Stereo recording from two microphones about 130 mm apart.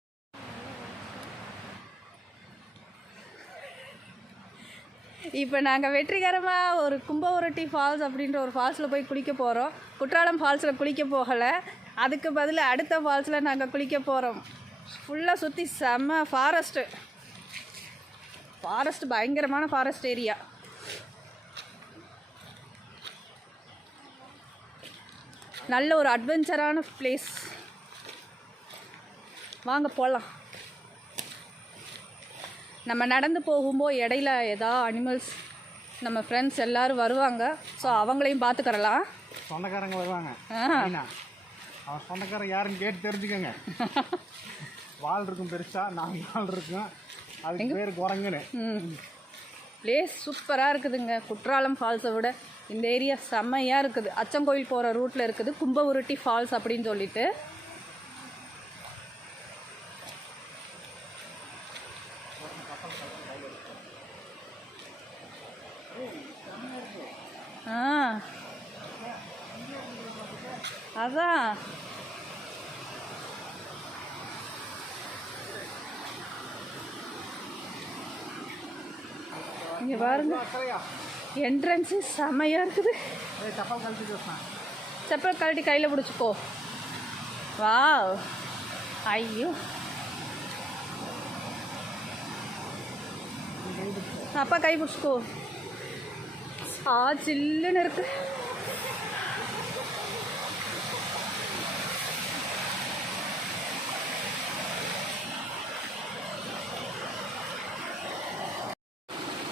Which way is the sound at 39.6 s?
15° left (ahead or behind).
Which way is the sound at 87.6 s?
10° left (ahead or behind).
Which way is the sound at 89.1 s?
10° left (ahead or behind).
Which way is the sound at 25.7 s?
Centre (ahead or behind).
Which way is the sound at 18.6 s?
Centre (ahead or behind).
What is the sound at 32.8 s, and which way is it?
A woman's voice, centre (ahead or behind).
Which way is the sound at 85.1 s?
5° left (ahead or behind).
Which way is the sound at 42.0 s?
10° left (ahead or behind).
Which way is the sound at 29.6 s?
Centre (ahead or behind).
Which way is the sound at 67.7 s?
5° left (ahead or behind).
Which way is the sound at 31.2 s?
70° right (ahead or behind).